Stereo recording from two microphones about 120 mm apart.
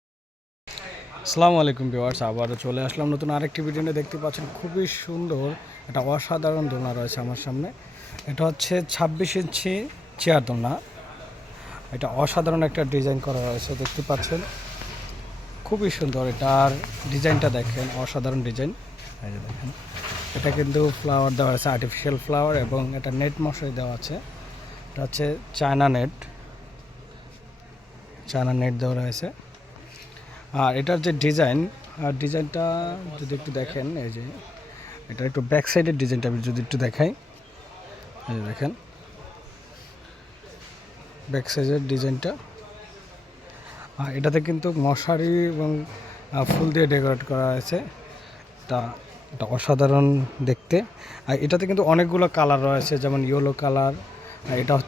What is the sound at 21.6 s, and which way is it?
Speech, 25° left (ahead or behind).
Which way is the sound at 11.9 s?
10° right (ahead or behind).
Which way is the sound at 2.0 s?
10° right (ahead or behind).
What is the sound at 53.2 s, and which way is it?
Speech, 25° left (ahead or behind).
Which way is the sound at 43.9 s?
10° right (ahead or behind).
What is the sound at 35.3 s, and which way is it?
A man's voice, 20° left (ahead or behind).